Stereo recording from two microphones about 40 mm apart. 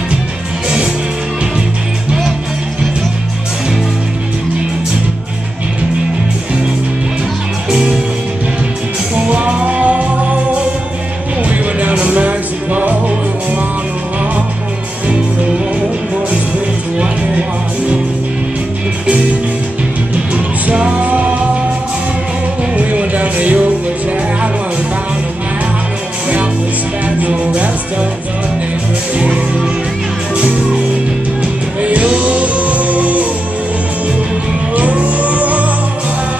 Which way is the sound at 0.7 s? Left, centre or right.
Right.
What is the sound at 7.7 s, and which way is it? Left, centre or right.
Music, right.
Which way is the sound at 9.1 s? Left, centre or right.
Right.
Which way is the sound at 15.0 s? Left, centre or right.
Right.